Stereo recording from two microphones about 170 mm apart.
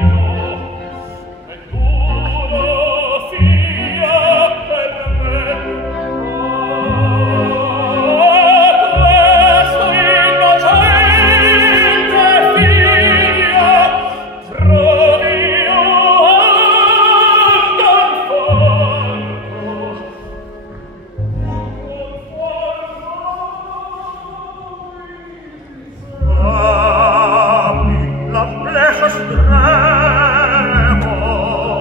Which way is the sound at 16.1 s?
20° right (ahead or behind).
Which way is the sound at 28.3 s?
10° right (ahead or behind).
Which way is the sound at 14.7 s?
15° right (ahead or behind).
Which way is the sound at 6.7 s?
15° right (ahead or behind).